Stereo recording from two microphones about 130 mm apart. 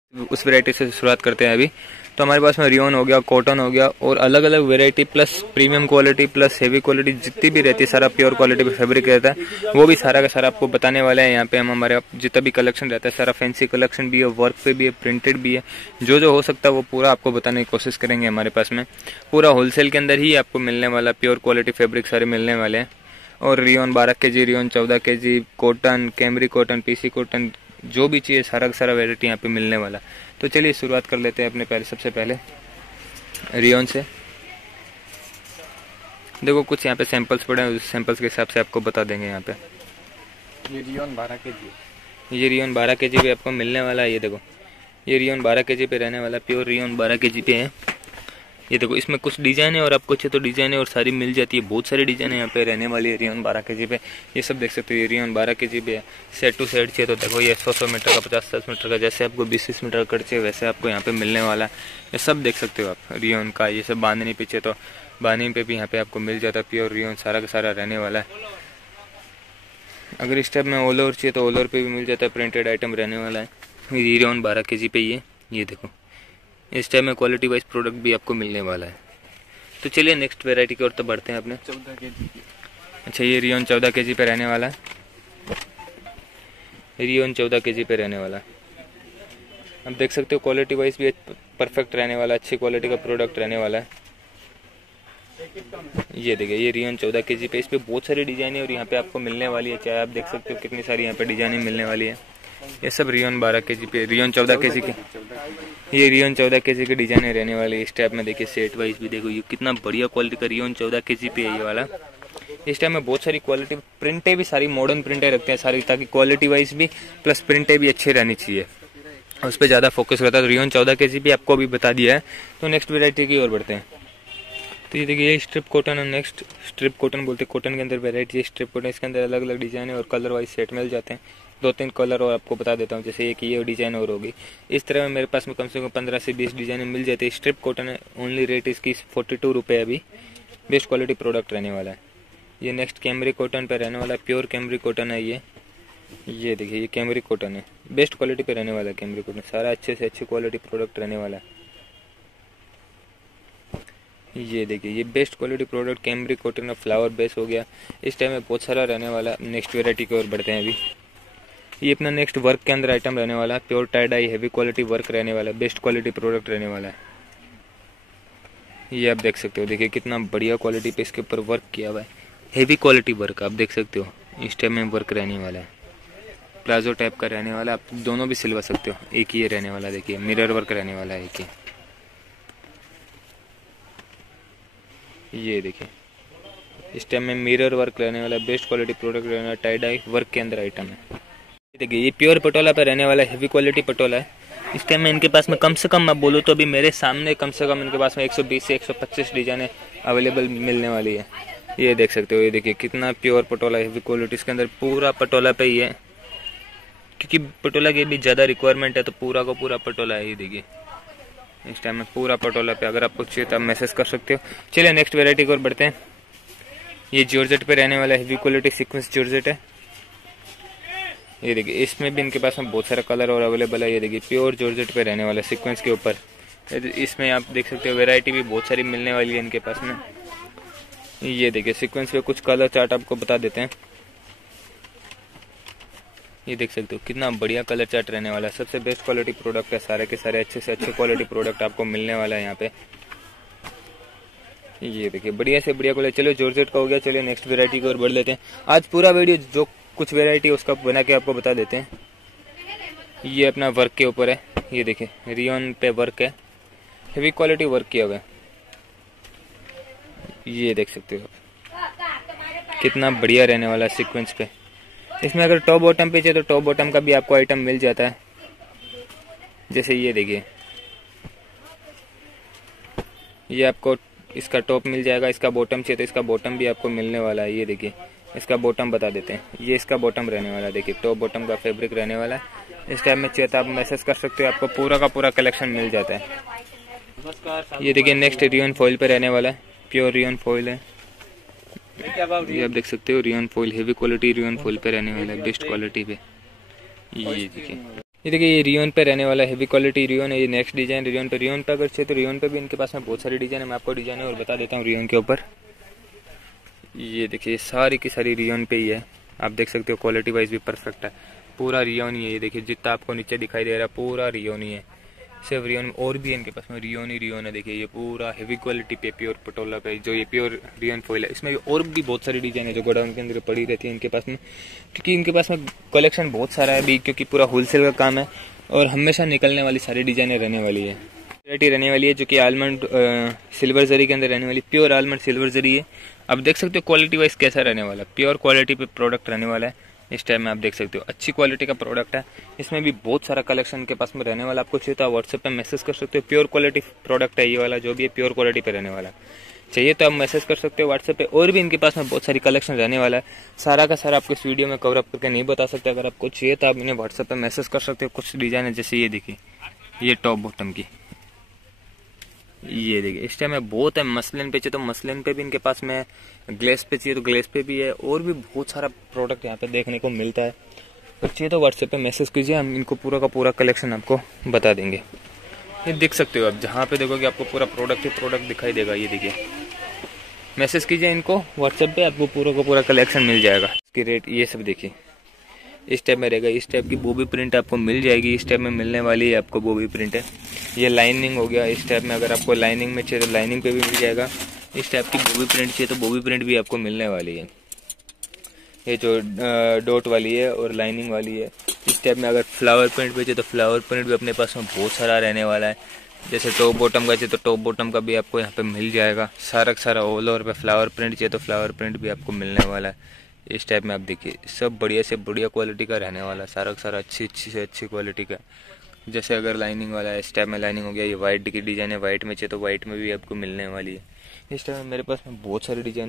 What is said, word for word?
उस वैरायटी से शुरुआत करते हैं अभी। तो हमारे पास में रियोन हो गया, कॉटन हो गया और अलग अलग variety plus premium quality plus heavy quality जितनी भी रहती है, सारा प्योर क्वालिटी पे फैब्रिक रहता है, वो भी सारा का सारा आपको बताने वाले हैं। यहाँ पे हम हमारे जितना भी कलेक्शन रहता है सारा फैंसी कलेक्शन भी है, वर्क पे भी है, प्रिंटेड भी है, जो जो हो सकता है वो पूरा आपको बताने की कोशिश करेंगे। हमारे पास में पूरा होलसेल के अंदर ही आपको मिलने वाला प्योर क्वालिटी फैब्रिक सारे मिलने वाले हैं। और रियोन बारह के जी, रियोन चौदह के जी, cotton, Camry cotton, PC cotton, जो भी चाहिए सारा का सारा वेरायटी यहाँ पे मिलने वाला। तो चलिए शुरुआत कर लेते हैं अपने पहले सबसे पहले रियोन से। देखो कुछ यहाँ पे सैंपल्स पड़े हैं, उस सैंपल्स के हिसाब से आपको बता देंगे। यहाँ पे ये रियोन बारह के जी, ये रियोन बारह के जी पे आपको मिलने वाला है। ये देखो ये रियोन बारह के जी पे रहने वाला, प्योर रियोन बारह के जी पे है। ये देखो इसमें कुछ डिजाइन है और आपको अच्छे तो डिजाइन है और सारी मिल जाती है, बहुत सारी डिजाइन है यहाँ पे रहने वाली है रियोन बारह के जी पे। ये सब देख सकते हो, ये रियोन बारह के जी पे है। सेट टू सेट चाहिए तो देखो ये सौ सौ मीटर का, पचास पचास मीटर का, जैसे आपको बीस बीस मीटर कट चाहिए वैसे आपको यहाँ पे मिलने वाला है। ये सब देख सकते हो आप रियोन का। ये सब बांधनी पीछे तो बांधनी पे भी यहाँ पे आपको मिल जाता है, प्योर रियोन सारा का सारा रहने वाला है। अगर इस टाइप में ऑल ओवर चाहिए तो ऑल ओवर पे भी मिल जाता है, प्रिंटेड आइटम रहने वाला है रियोन बारह के जी पे। ये ये देखो इस टाइम में क्वालिटी वाइज प्रोडक्ट भी आपको मिलने वाला है। तो चलिए नेक्स्ट वेरायटी की ओर तो बढ़ते हैं अपने। चौदह के जी। अच्छा ये रियोन चौदह के जी पे रहने वाला है, रियोन चौदह के जी पे रहने वाला है। आप देख सकते हो क्वालिटी वाइज भी परफेक्ट रहने वाला, अच्छी क्वालिटी का प्रोडक्ट रहने वाला है। ये देखिए ये रियोन चौदह के जी पे, इस पे बहुत सारी डिजाइन है और यहाँ पे आपको मिलने वाली है। चाहे आप देख सकते हो कितनी सारी यहाँ पे डिजाइने मिलने वाली है। ये सब रियोन बारह के जी पे, रियोन चौदह के जी की, ये रियोन चौदह के जी की डिजाइन रहने वाली। इस टाइप में देखिए सेट वाइज भी देखो ये कितना बढ़िया क्वालिटी का रियोन चौदह के जी पे है ये वाला। इस टाइम में बहुत सारी क्वालिटी प्रिंटें भी सारी मॉडर्न प्रिंटें रखते हैं सारी, ताकि क्वालिटी वाइज भी प्लस प्रिंटें भी अच्छी रहनी चाहिए, उस पर ज़्यादा फोकस रहता है। तो रियोन चौदह के जी पे आपको भी बता दिया है। तो नेक्स्ट वेरायटी की ओर बढ़ते हैं। तो ये देखिए ये स्ट्रिप कॉटन है, नेक्स्ट स्ट्रिप कॉटन बोलते हैं। कॉटन के अंदर वेरायटी है स्ट्रिप कॉटन, इसके अंदर अलग अलग डिजाइन है और कलर वाइज सेट मिल जाते हैं। दो तीन कलर और आपको बता देता हूँ, जैसे एक ये डिजाइन और होगी। इस तरह में मेरे पास में कम से कम पंद्रह से बीस डिजाइन मिल जाती है। स्ट्रिप कॉटन है, ओनली रेट इसकी फोर्टी टू रुपये अभी, बेस्ट क्वालिटी प्रोडक्ट रहने वाला है। ये नेक्स्ट कैमरी कॉटन पे रहने वाला है, प्योर कैमरी कॉटन है ये। ये देखिए ये कैमरी कॉटन है, बेस्ट क्वालिटी पे रहने वाला है कैमरी कॉटन, सारा अच्छे से अच्छी क्वालिटी प्रोडक्ट रहने वाला है। ये देखिए ये best quality product Camry cotton का फ्लावर बेस हो गया। इस टाइम में बहुत सारा रहने वाला। नेक्स्ट वेरायटी की ओर बढ़ते हैं अभी। ये अपना नेक्स्ट वर्क के अंदर आइटम रहने वाला है, pure tie dye heavy quality work रहने वाला है, बेस्ट क्वालिटी प्रोडक्ट रहने वाला है। ये आप देख सकते हो, देखिए कितना बढ़िया क्वालिटी पे इसके ऊपर वर्क किया हुआ है, हेवी क्वालिटी वर्क आप देख सकते हो। इस टाइम में वर्क रहने वाला है, प्लाजो टाइप का रहने वाला, आप दोनों भी सिलवा सकते हो। एक ही रहने वाला, देखिए मिरर वर्क रहने वाला है एक ही। ये देखिए इस टाइम में मिरर वर्क रहने वाला, बेस्ट क्वालिटी प्रोडक्ट रहने वाला, टाई डाई वर्क के अंदर आइटम है। देखिए ये प्योर पटोला पे रहने वाला हेवी क्वालिटी पटोला है। इस टाइम में इनके पास में कम से कम मैं बोलूँ तो अभी मेरे सामने कम से कम इनके पास में एक सौ बीस से एक सौ पच्चीस डिजाइने अवेलेबल मिलने वाली है। ये देख सकते हो, ये देखिए कितना प्योर पटोला हेवी क्वालिटी, इसके अंदर पूरा पटोला पे ही है, क्योंकि पटोला की भी ज़्यादा रिक्वायरमेंट है तो पूरा को पूरा पटोला है। ये देखिए इस टाइम में पूरा पटोला पे, अगर आपको चाहिए तो आप मैसेज कर सकते हो। चलिए नेक्स्ट वेरायटी की ओर बढ़ते हैं। ये जॉर्जेट पे रहने वाला हेवी क्वालिटी सीक्वेंस जॉर्जेट है। ये देखिए इसमें भी इनके पास में बहुत सारा कलर और अवेलेबल है। ये देखिए प्योर जॉर्जेट पे रहने वाला सीक्वेंस के ऊपर, इसमें आप देख सकते हो वैरायटी भी बहुत सारी मिलने वाली है इनके पास में। ये देखिए सीक्वेंस पे कुछ कलर चार्ट आपको बता देते हैं। ये देख सकते हो कितना बढ़िया कलर चार्ट रहने वाला है। सबसे बेस्ट क्वालिटी प्रोडक्ट है, सारे के सारे अच्छे से अच्छे क्वालिटी प्रोडक्ट आपको मिलने वाला है यहाँ पे। ये देखिए बढ़िया से बढ़िया क्वालिटी। चलो जॉर्जेट का हो गया, चलिए नेक्स्ट वेरायटी की ओर बढ़ लेते हैं। आज पूरा वीडियो जो कुछ वेरायटी है उसका बना के आपको बता देते हैं। ये अपना वर्क के ऊपर है। ये देखिए रियोन पे वर्क है, हेवी क्वालिटी वर्क किया हुआ है। ये देख सकते हो कितना बढ़िया रहने वाला है सीक्वेंस पे। इसमें अगर टॉप बॉटम पे चाहिए तो टॉप बॉटम का भी आपको आइटम मिल जाता है। जैसे ये देखिए ये आपको इसका टॉप मिल जाएगा, इसका बॉटम चाहिए तो इसका बॉटम भी आपको मिलने वाला है। ये देखिए इसका बॉटम बता देते हैं, ये इसका बॉटम रहने वाला है। देखिए टॉप बॉटम का फैब्रिक रहने वाला है। इस टाइप में चाहिए तो आप मैसेज कर सकते हो, आपको पूरा का पूरा कलेक्शन मिल जाता है। ये देखिए नेक्स्ट रियोन फॉइल पे रहने वाला है, प्योर रियोन फॉइल है। ये आप देख सकते हो rayon foil, heavy quality rayon foil पे रहने वाला है, बेस्ट क्वालिटी पे। ये देखिए ये देखिए ये रियोन पे रहने वाला हेवी क्वालिटी रियोन है। ये नेक्स्ट डिजाइन रियोन पे रियोन पे अगर चाहिए तो रियोन पे भी इनके पास में बहुत सारी डिजाइन है। मैं आपको डिजाइन और बता देता हूँ रियोन के ऊपर। ये देखिए सारी की सारी रियोन पे ही है, आप देख सकते हो क्वालिटी वाइज भी परफेक्ट है। पूरा रियोन ही है। ये देखिए जितना आपको नीचे दिखाई दे रहा है पूरा रियोन ही है, सिर्फ रियोन और भी इनके पास में रियोन ही रियोन है। देखिए ये पूरा हेवी क्वालिटी पे प्योर पटोला पे जो ये प्योर रियोन फॉइल है। इसमें और भी बहुत सारी डिजाइन है जो गोडाउन के अंदर पड़ी रहती है इनके पास में, क्योंकि इनके पास में कलेक्शन बहुत सारा है अभी, क्योंकि पूरा होलसेल का काम है और हमेशा निकलने वाली सारी डिजाइनें रहने वाली है। वैरायटी रहने वाली है जो कि आलमंड सिल्वर जरी के अंदर रहने वाली, प्योर आलमंड सिल्वर जरी है। आप देख सकते हो क्वालिटी वाइज कैसा रहने वाला, प्योर क्वालिटी पे प्रोडक्ट रहने वाला है। इस टाइम में आप देख सकते हो अच्छी क्वालिटी का प्रोडक्ट है। इसमें भी बहुत सारा कलेक्शन के पास में रहने वाला, आपको चाहिए तो आप व्हाट्सएप पे मैसेज कर सकते हो। प्योर क्वालिटी प्रोडक्ट है ये वाला, जो भी है प्योर क्वालिटी पे रहने वाला चाहिए तो आप मैसेज कर सकते हो व्हाट्सएप पे। और भी इनके पास में बहुत सारी कलेक्शन रहने वाला है, सारा का सारा आपको इस वीडियो में कवर अप करके नहीं बता सकते। अगर आपको चाहिए तो आप इन्हें व्हाट्सएप पे मैसेज कर सकते हो। कुछ डिजाइन है जैसे ये देखिए ये टॉप बॉटम की, ये देखिए इस टाइम में बहुत है। मसलिन पे चाहिए तो मसलिन पे भी इनके पास में, ग्लेस पे चाहिए तो ग्लेस पे भी है, और भी बहुत सारा प्रोडक्ट यहाँ पे देखने को मिलता है। तो चाहिए तो व्हाट्सएप पे मैसेज कीजिए, हम इनको पूरा का पूरा कलेक्शन आपको बता देंगे। ये देख सकते हो आप, जहाँ पे देखोगे आपको पूरा प्रोडक्ट ही प्रोडक्ट दिखाई देगा। ये देखिए मैसेज कीजिए इनको व्हाट्सएप पे, आपको पूरा का पूरा कलेक्शन मिल जाएगा। इसकी रेट ये सब देखिए इस टाइप में रहेगा। इस टाइप की बॉबी प्रिंट आपको मिल जाएगी, इस टाइप में मिलने वाली है आपको बॉबी प्रिंट है। ये लाइनिंग हो गया, इस टाइप में अगर आपको लाइनिंग में चाहिए तो लाइनिंग पे भी मिल जाएगा। इस टाइप की बॉबी प्रिंट चाहिए तो बॉबी प्रिंट भी आपको मिलने वाली है। ये जो डॉट वाली है और लाइनिंग वाली है। इस टाइप में अगर फ्लावर प्रिंट पे चाहिए तो फ्लावर प्रिंट भी अपने पास में बहुत सारा रहने वाला है। जैसे टॉप बॉटम का चाहिए तो टॉप बॉटम का भी आपको यहाँ पे मिल जाएगा। सारा सारा ऑल ओवर पे फ्लावर प्रिंट चाहिए तो फ्लावर प्रिंट भी आपको मिलने वाला है। इस टाइप में आप देखिए सब बढ़िया से बढ़िया क्वालिटी का रहने वाला है, सारा सारा अच्छी अच्छी से अच्छी क्वालिटी का। जैसे अगर लाइनिंग वाला है, इस टाइप में लाइनिंग हो गया। ये वाइट की डिजाइन है, वाइट में चाहिए तो वाइट में भी आपको मिलने वाली है। इस टाइम में मेरे पास में बहुत सारी डिजाइन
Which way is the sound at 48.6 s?
Centre (ahead or behind).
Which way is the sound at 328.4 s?
65° right (ahead or behind).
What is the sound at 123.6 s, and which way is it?
Speech, 25° right (ahead or behind).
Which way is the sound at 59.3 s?
25° right (ahead or behind).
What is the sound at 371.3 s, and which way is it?
Speech, 60° right (ahead or behind).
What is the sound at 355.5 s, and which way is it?
Speech, 50° right (ahead or behind).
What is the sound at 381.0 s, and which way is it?
Speech, 20° right (ahead or behind).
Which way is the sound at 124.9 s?
Centre (ahead or behind).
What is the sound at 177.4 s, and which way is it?
Speech, 20° right (ahead or behind).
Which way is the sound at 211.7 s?
15° right (ahead or behind).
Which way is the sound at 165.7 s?
10° right (ahead or behind).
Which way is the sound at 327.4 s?
20° right (ahead or behind).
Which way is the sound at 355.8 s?
75° right (ahead or behind).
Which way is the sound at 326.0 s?
35° right (ahead or behind).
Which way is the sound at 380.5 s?
Centre (ahead or behind).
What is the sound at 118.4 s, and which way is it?
Speech, 20° right (ahead or behind).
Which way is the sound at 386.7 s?
15° left (ahead or behind).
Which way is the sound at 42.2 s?
10° right (ahead or behind).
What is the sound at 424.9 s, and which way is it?
Speech, 50° right (ahead or behind).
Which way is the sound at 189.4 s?
5° right (ahead or behind).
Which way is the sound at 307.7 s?
5° right (ahead or behind).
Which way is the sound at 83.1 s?
Centre (ahead or behind).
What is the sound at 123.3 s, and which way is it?
Speech, 45° right (ahead or behind).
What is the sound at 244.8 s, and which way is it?
Speech, 10° right (ahead or behind).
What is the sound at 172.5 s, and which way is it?
Speech, 15° right (ahead or behind).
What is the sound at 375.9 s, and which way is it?
Speech, centre (ahead or behind).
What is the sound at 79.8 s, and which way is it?
Speech, 5° right (ahead or behind).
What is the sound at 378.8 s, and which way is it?
Speech, 5° right (ahead or behind).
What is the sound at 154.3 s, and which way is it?
Speech, centre (ahead or behind).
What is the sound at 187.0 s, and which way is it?
Speech, centre (ahead or behind).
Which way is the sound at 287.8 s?
5° right (ahead or behind).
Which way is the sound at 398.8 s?
10° right (ahead or behind).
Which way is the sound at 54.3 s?
Centre (ahead or behind).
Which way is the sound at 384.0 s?
20° right (ahead or behind).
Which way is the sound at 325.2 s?
90° right.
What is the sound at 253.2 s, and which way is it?
Speech, 5° right (ahead or behind).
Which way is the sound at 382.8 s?
20° right (ahead or behind).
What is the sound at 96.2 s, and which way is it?
Speech, centre (ahead or behind).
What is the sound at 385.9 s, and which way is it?
Speech, 5° right (ahead or behind).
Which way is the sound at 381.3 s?
40° right (ahead or behind).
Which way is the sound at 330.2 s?
85° right.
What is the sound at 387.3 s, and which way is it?
Speech, centre (ahead or behind).